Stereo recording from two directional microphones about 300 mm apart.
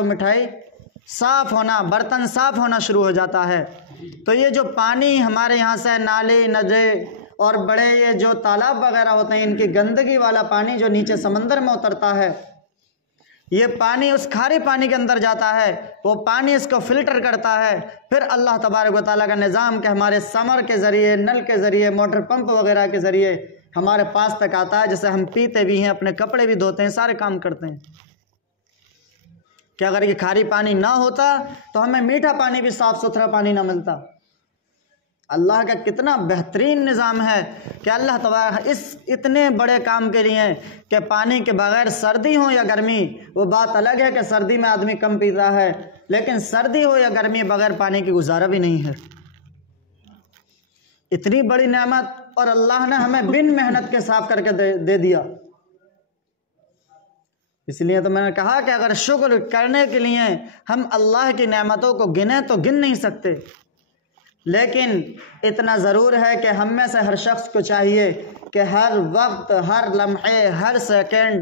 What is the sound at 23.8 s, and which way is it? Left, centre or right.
A man's voice, left.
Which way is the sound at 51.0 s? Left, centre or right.
Left.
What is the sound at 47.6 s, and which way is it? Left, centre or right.
A man's voice, left.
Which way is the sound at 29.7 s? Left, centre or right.
Left.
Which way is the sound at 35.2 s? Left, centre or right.
Left.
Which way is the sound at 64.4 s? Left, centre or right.
Left.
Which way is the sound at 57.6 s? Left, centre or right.
Left.